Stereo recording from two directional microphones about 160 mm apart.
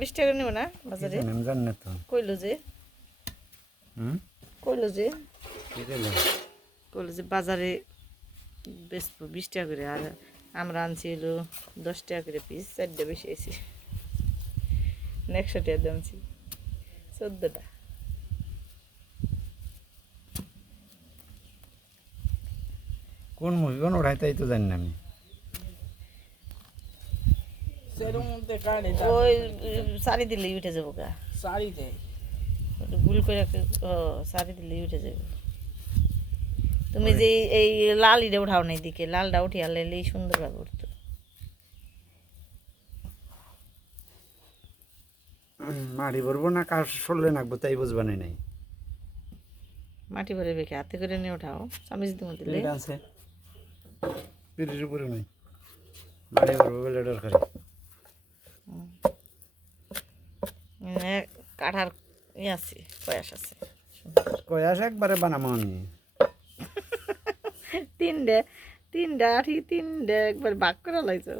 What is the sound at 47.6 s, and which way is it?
Speech, centre (ahead or behind).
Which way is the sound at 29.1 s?
5° right (ahead or behind).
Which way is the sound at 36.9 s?
5° right (ahead or behind).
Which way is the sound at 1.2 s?
10° right (ahead or behind).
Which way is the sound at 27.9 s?
30° left (ahead or behind).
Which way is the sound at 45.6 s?
15° left (ahead or behind).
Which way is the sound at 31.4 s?
25° left (ahead or behind).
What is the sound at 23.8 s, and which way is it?
A man's voice, 5° left (ahead or behind).